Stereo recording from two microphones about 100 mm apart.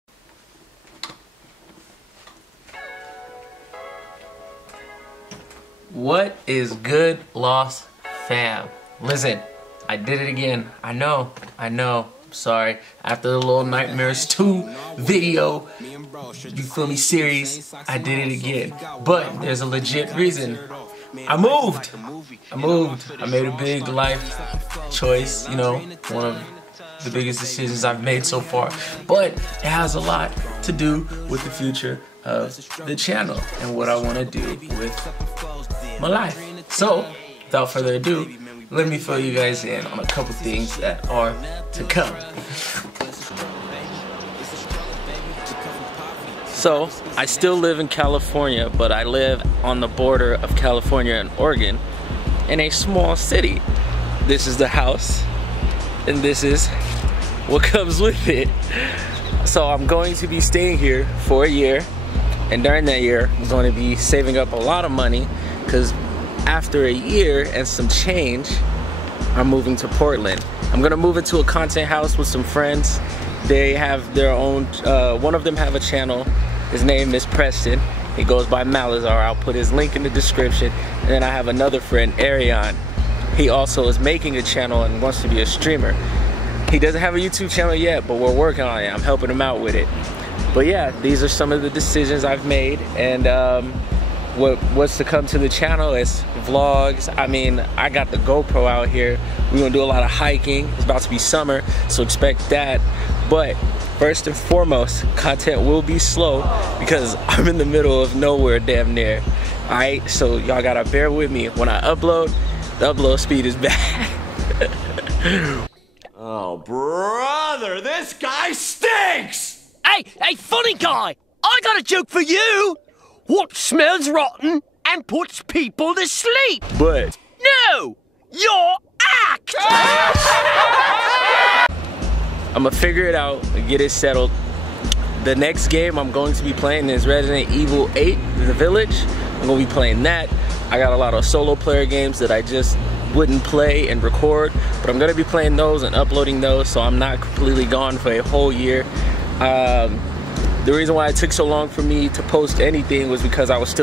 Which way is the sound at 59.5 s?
15° right (ahead or behind).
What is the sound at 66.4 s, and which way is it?
Speech, 10° right (ahead or behind).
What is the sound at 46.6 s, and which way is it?
Speech, 5° right (ahead or behind).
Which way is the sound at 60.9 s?
5° right (ahead or behind).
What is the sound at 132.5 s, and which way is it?
Speech, 5° right (ahead or behind).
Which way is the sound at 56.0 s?
Centre (ahead or behind).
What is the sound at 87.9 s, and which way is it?
Speech, centre (ahead or behind).